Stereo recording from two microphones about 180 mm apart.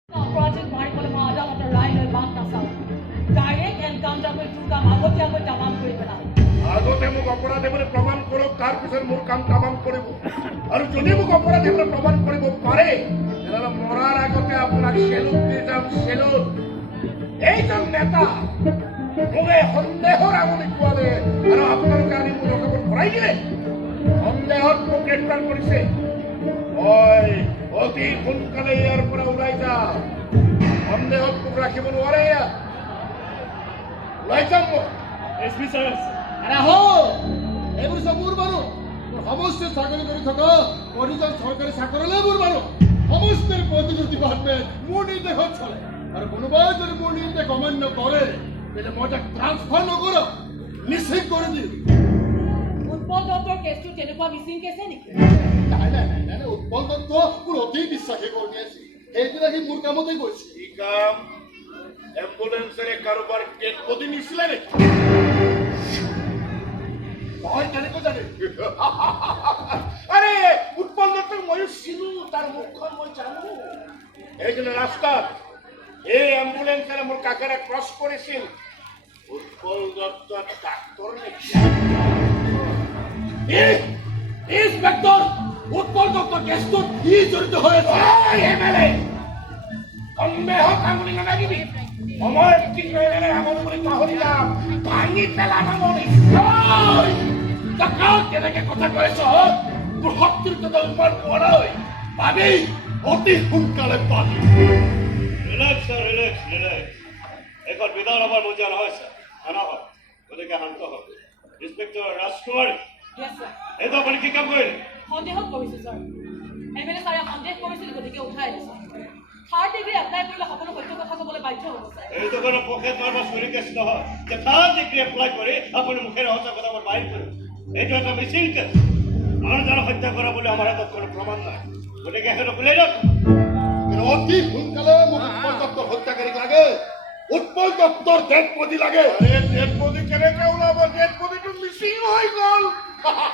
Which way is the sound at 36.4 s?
60° left (ahead or behind).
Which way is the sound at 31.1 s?
60° left (ahead or behind).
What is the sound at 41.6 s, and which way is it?
A man's voice, 60° left (ahead or behind).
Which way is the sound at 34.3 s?
60° left (ahead or behind).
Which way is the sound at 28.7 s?
60° left (ahead or behind).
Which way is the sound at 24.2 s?
60° left (ahead or behind).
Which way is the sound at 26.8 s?
60° left (ahead or behind).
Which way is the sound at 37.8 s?
60° left (ahead or behind).